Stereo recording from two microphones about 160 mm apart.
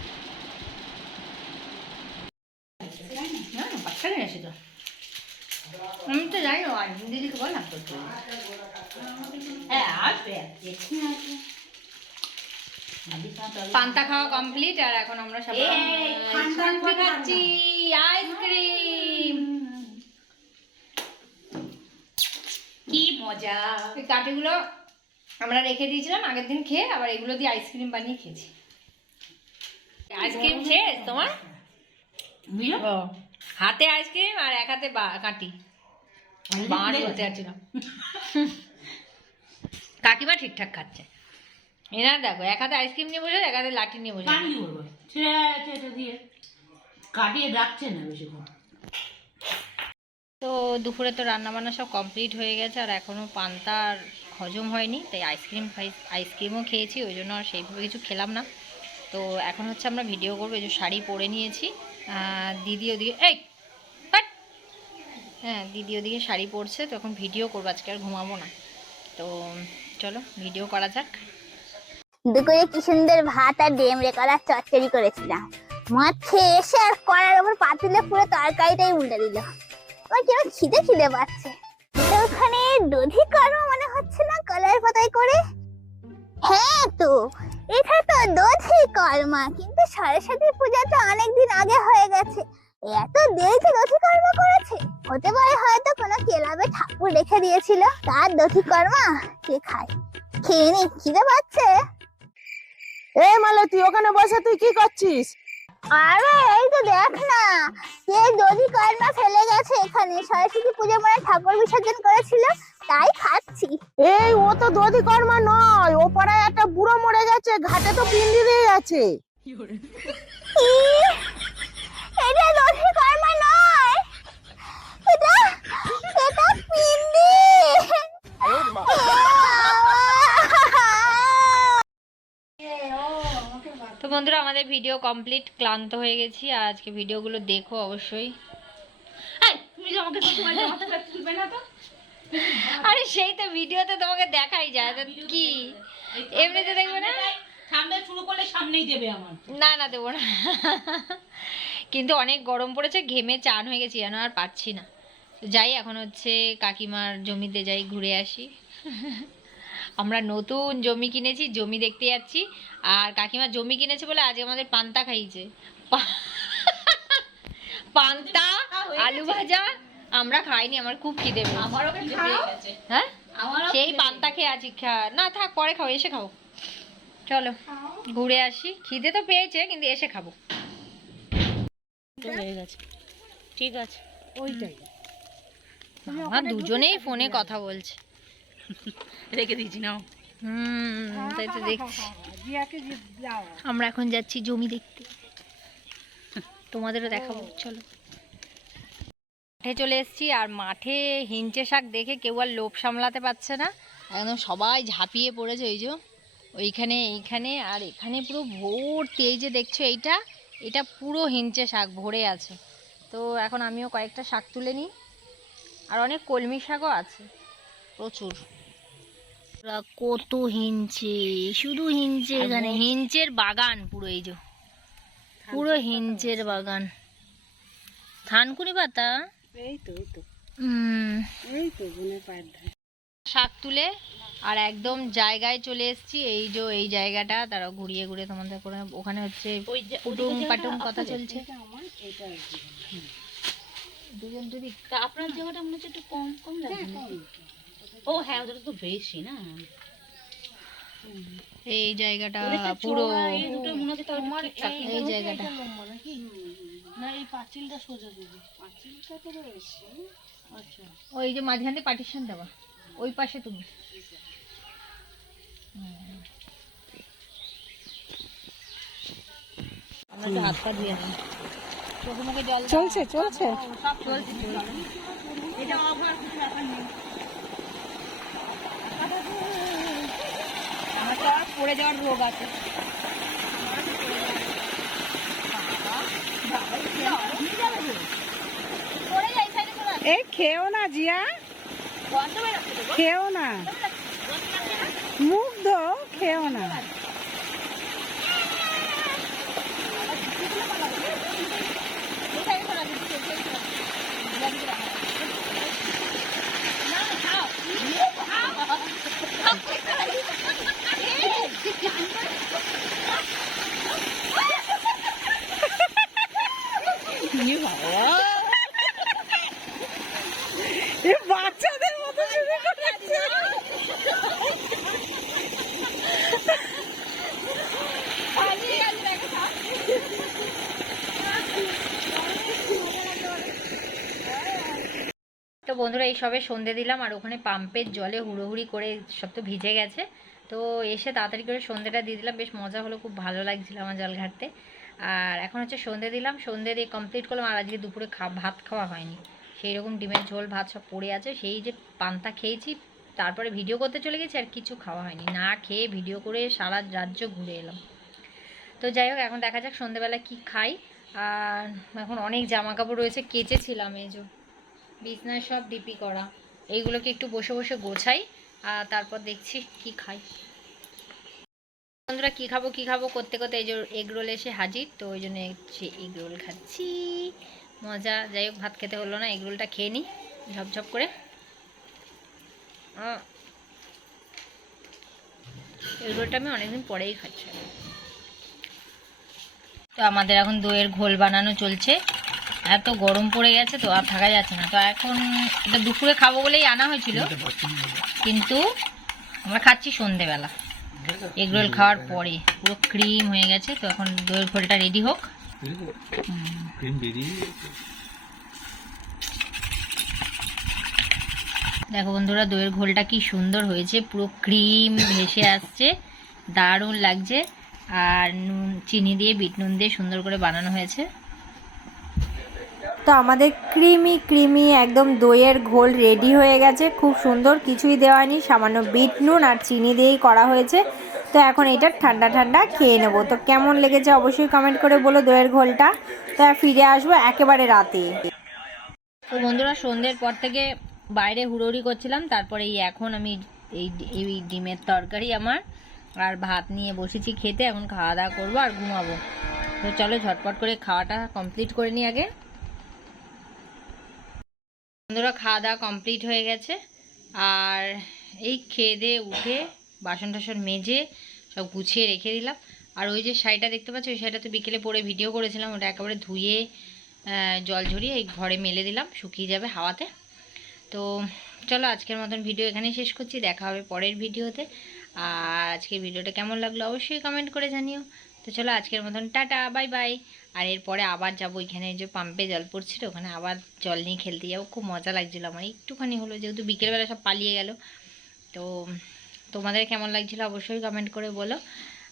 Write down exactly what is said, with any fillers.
না না বাচ্চা নিয়ে আসি তো আমি তো জানি না আর দিদিকে বল না করতে হ্যাঁ আসবে দেখি আসবে পান্তা খাওয়া কমপ্লিট আর এখন আমরা সবাই খাচ্ছি আইসক্রিম কি মজা এই কাঠিগুলো আমরা রেখে দিয়েছিলাম আগের দিন খেয়ে আবার এগুলো দিয়ে আইসক্রিম বানিয়ে খেয়েছি আইসক্রিম শেষ তোমার হাতে আইসক্রিম আর এক হাতে কাটি বাঁশ বলতে পারছিলাম কাকিমা ঠিকঠাক খাচ্ছে এনার দেখো এক হাতে আইসক্রিম নিয়ে বসে এক হাতে লাঠি নিয়ে বসে দিয়ে কাটিয়ে রাখছে না বেশিক্ষণ। তো দুপুরে তো রান্না বান্না সব কমপ্লিট হয়ে গেছে আর এখনও পান্তা আর হজম হয়নি তাই আইসক্রিম আইসক্রিমও খেয়েছি ওই জন্য আর সেইভাবে কিছু খেলাম না। তো এখন হচ্ছে আমরা ভিডিও করবো এই যে শাড়ি পরে নিয়েছি দিদি ওদিকে এই হ্যাঁ দিদি ওদিকে শাড়ি পরছে তো এখন ভিডিও করবো আজকে আর ঘুমাবো না তো চলো ভিডিও করা যাক। দুপুরে কি সুন্দর ভাত আর ডেমড়ে কলার চচ্চড়ি করেছিলাম মাছ খেয়ে এসে আর কড়ার উপর পাতিলে পুরো তরকারিটাই উল্টে দিল আমার কেমন খিদে খিদে পাচ্ছে ওখানে দধি করো মনে হচ্ছে না কলার পাতায় করে হ্যাঁ তো এটা তো দধি কর্মা কিন্তু সরস্বতী পূজা তো অনেকদিন আগে হয়ে গেছে এত দেরিতে দধি কর্মা করেছে হতে পারে হয়তো কোনো ক্লাবে ঠাকুর রেখে দিয়েছিল তার দধি কর্মা কে খায় খেয়ে নি খিদে পাচ্ছে। এই মালতী ওখানে বসে তুই কি করছিস? আরে এই তো দেখ না কে দধি কর্মা ফেলে গেছে এখানে সরস্বতী পূজা মানে ঠাকুর বিসর্জন করেছিল তাই খাচ্ছি। এই ও তো দধি কর্মা নয় ও পাড়ায় একটা বুড়ো মরে গেছে ঘাটে তো পিন্ডি দিয়ে আছে। এটা দধি কর্মা নয় এটা এটা পিন্ডি। তো বন্ধুরা আমাদের ভিডিও কমপ্লিট ক্লান্ত হয়ে গেছি আর আজকে ভিডিওগুলো দেখো অবশ্যই। আরে সেই তো ভিডিওতে তোমাকে দেখাই যায় তো কি এমনিতে দেখবে না সামনে শুরু করলে সামনেই দেবে আমার না না দেবো না কিন্তু অনেক গরম পড়েছে ঘেমে চান হয়ে গেছি যেন আর পাচ্ছি না যাই এখন হচ্ছে কাকিমার জমিতে যাই ঘুরে আসি। আমরা নতুন জমি কিনেছি জমি দেখতে যাচ্ছি আর কাকিমা জমি কিনেছে বলে আজ আমাদের পান্তা খাইছে পান্তা আলু ভাজা আমরা খাইনি আমার খুব খিদে পেয়েছে হ্যাঁ সেই পান্তা খেয়ে আছি না থাক পরে খাও এসে খাও চলো ঘুরে আসি খিদে তো পেয়েছে কিন্তু এসে খাবো হয়ে গেছে ঠিক আছে ওইটাই আমার দুজনেই ফোনে কথা বলছে রেখে দিয়েছি নাও হুম তাই তো দেখছি আমরা এখন যাচ্ছি জমি দেখতে তোমাদেরও দেখাবো চলো মাঠে চলে এসেছি আর মাঠে হিঞ্চে শাক দেখে কেউ আর লোভ সামলাতে পারছে না একদম সবাই ঝাঁপিয়ে পড়েছে ওই যে ওইখানে এইখানে আর এখানে পুরো ভর্তি এই যে দেখছো এইটা এটা পুরো হিঞ্চে শাক ভরে আছে তো এখন আমিও কয়েকটা শাক তুলে নিই আর অনেক কলমি শাকও আছে প্রচুর কত হিঞ্চে শুধু হিঞ্চে এখানে হিঞ্চের বাগান পুরো এই যে পুরো হিঞ্চের বাগান থানকুনি পাতা এই তো এই তো হুম এই তো বনের পায়ের ধারে শাক তুলে আর একদম জায়গায় চলে এসেছি এই যে এই জায়গাটা তারা ঘুরিয়ে ঘুরিয়ে তোমাদের করে ওখানে হচ্ছে কুটুম কাটুম কথা চলছে দুজন যদি আপনার জায়গাটা মনে হচ্ছে একটু কম কম লাগে ও হ্যাঁ ওটা তো বেশি না এই জায়গাটা পুরো এই দুটো মনে হচ্ছে তোমার এই জায়গাটা না এই পাঁচিলটা সোজা দিবি পাঁচিলটা তো বেশি আচ্ছা ওই যে মাঝখানে পার্টিশন দেওয়া ওই পাশে তুমি হাত পা দিয়ে চোখে মুখে জল চলছে চলছে সব চলছে এটা অভাব কিছু ব্যাপার নেই। আমার তো আর পড়ে যাওয়ার রোগ আছে। এই খেও না জিয়া, খেও না, মুখ ধো, খেও না। বাচ্চাদের মতো শুরু করেছে। তো বন্ধুরা এই সবে সন্ধে দিলাম আর ওখানে পাম্পের জলে হুড়োহুড়ি করে সব তো ভিজে গেছে। তো এসে তাড়াতাড়ি করে সন্ধেটা দিয়ে দিলাম, বেশ মজা হলো, খুব ভালো লাগছিল আমার জল ঘাটতে। আর এখন হচ্ছে সন্ধে দিলাম, সন্ধে দিয়ে কমপ্লিট করলাম। আর আজকে দুপুরে খা ভাত খাওয়া হয়নি, সেই রকম ডিমের ঝোল ভাত সব পড়ে আছে। সেই যে পান্তা খেয়েছি, তারপরে ভিডিও করতে চলে গেছি, আর কিছু খাওয়া হয়নি। না খেয়ে ভিডিও করে সারা রাজ্য ঘুরে এলাম। তো যাই হোক, এখন দেখা যাক সন্ধেবেলা কি খাই। আর এখন অনেক জামা কাপড় রয়েছে, কেচেছিলাম, এই যে বিছনায় সব ডিপি করা, এইগুলোকে একটু বসে বসে গোছাই আর তারপর দেখছি কি খাই। বন্ধুরা কী খাবো কী খাবো করতে করতে এই যে এগ রোল এসে হাজির, তো ওই জন্য সে এগ রোল খাচ্ছি, মজা। যাই হোক, ভাত খেতে হলো না, এগ রোলটা খেয়ে নিই ঝপঝপ করে। এগ রোলটা আমি অনেকদিন পরেই খাচ্ছি। তো আমাদের এখন দইয়ের ঘোল বানানো চলছে। এত গরম পড়ে গেছে তো আর থাকা যাচ্ছে না। তো এখন এটা দুপুরে খাবো বলেই আনা হয়েছিল, কিন্তু আমরা খাচ্ছি সন্ধেবেলা এগরোল খাওয়ার পরে। পুরো ক্রিম হয়ে গেছে। তো এখন দইয়ের ঘোলটা রেডি হোক। দেখো বন্ধুরা, দইয়ের ঘোলটা কি সুন্দর হয়েছে, পুরো ক্রিম ভেসে আসছে, দারুণ লাগছে। আর নুন চিনি দিয়ে বিট নুন দিয়ে সুন্দর করে বানানো হয়েছে। তো আমাদের ক্রিমি ক্রিমি একদম দইয়ের ঘোল রেডি হয়ে গেছে, খুব সুন্দর, কিছুই দেওয়া হয়নি, সামান্য বিট নুন আর চিনি দিয়েই করা হয়েছে। তো এখন এটা ঠান্ডা ঠান্ডা খেয়ে নেব। তো কেমন লেগেছে অবশ্যই কমেন্ট করে বলো দইয়ের ঘোলটা। তো ফিরে আসবো একেবারে রাতে। তো বন্ধুরা, সন্ধ্যের পর থেকে বাইরে হুড়োহুড়ি করছিলাম, তারপরে এই এখন আমি এই এই ডিমের তরকারি আমার আর ভাত নিয়ে বসেছি খেতে। এখন খাওয়া দাওয়া করবো আর ঘুমাবো। তো চলো ঝটপট করে খাওয়াটা কমপ্লিট করে নিই আগে। বন্ধুরা, খাওয়া দাওয়া কমপ্লিট হয়ে গেছে। আর এই খেয়ে দিয়ে উঠে বাসন টাসন মেজে সব গুছিয়ে রেখে দিলাম। আর ওই যে শাড়িটা দেখতে পাচ্ছ, ওই শাড়িটা তো বিকেলে পরে ভিডিও করেছিলাম, ওটা একেবারে ধুয়ে জল ঝরিয়ে এই ঘরে মেলে দিলাম, শুকিয়ে যাবে হাওয়াতে। তো চলো আজকের মতন ভিডিও এখানেই শেষ করছি, দেখা হবে পরের ভিডিওতে। আর আজকের ভিডিওটা কেমন লাগলো অবশ্যই কমেন্ট করে জানিও। তো চলো আজকের মতন টাটা, বাই বাই। আর এরপরে আবার যাবো, এখানে যে পাম্পে জল পড়ছিল ওখানে আবার জল নিয়ে খেলতে যাবো, খুব মজা লাগছিলো আমার। একটুখানি হলো, যেহেতু বিকেলবেলা সব পালিয়ে গেল। তো তোমাদের কেমন লাগছিলো অবশ্যই কমেন্ট করে বলো।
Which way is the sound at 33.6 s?
5° right (ahead or behind).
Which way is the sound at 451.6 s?
20° right (ahead or behind).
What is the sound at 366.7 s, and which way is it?
A woman's voice, 20° left (ahead or behind).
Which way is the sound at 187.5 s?
5° right (ahead or behind).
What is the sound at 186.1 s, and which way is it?
A woman's voice, centre (ahead or behind).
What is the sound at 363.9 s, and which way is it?
Speech, 45° left (ahead or behind).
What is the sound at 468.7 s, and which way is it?
Speech, 10° left (ahead or behind).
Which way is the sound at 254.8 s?
20° right (ahead or behind).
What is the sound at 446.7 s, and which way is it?
Speech, 15° left (ahead or behind).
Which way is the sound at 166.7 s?
5° right (ahead or behind).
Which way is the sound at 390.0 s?
Centre (ahead or behind).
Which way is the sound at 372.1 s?
Centre (ahead or behind).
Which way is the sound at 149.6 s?
15° left (ahead or behind).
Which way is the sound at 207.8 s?
20° right (ahead or behind).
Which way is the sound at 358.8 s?
15° left (ahead or behind).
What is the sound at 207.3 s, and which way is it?
Speech, 10° left (ahead or behind).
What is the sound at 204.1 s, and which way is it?
Speech, 35° left (ahead or behind).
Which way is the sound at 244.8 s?
30° left (ahead or behind).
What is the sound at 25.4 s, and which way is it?
A woman's voice, 5° right (ahead or behind).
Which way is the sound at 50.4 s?
15° right (ahead or behind).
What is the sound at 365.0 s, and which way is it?
Speech, 65° left (ahead or behind).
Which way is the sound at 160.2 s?
10° right (ahead or behind).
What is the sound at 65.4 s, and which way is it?
Speech, centre (ahead or behind).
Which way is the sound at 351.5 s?
10° left (ahead or behind).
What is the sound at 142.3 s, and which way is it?
A woman's voice, 20° left (ahead or behind).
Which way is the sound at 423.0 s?
20° right (ahead or behind).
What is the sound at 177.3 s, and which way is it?
A woman's voice, 5° left (ahead or behind).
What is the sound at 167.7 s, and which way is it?
A woman's voice, 10° right (ahead or behind).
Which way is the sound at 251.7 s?
40° left (ahead or behind).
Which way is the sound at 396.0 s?
Centre (ahead or behind).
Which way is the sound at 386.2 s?
10° left (ahead or behind).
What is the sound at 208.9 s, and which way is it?
Speech, 15° right (ahead or behind).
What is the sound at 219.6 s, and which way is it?
Speech, 5° left (ahead or behind).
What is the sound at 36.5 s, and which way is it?
A woman's voice, centre (ahead or behind).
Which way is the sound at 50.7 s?
5° left (ahead or behind).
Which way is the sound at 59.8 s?
5° left (ahead or behind).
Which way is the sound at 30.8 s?
5° right (ahead or behind).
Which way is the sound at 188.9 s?
25° left (ahead or behind).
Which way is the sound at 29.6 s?
35° left (ahead or behind).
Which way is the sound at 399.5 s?
Centre (ahead or behind).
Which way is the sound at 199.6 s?
10° left (ahead or behind).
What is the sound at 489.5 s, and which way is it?
Speech, 5° left (ahead or behind).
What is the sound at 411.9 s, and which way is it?
Speech, 10° left (ahead or behind).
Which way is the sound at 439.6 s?
10° left (ahead or behind).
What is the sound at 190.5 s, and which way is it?
Speech, centre (ahead or behind).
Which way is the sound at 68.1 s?
10° right (ahead or behind).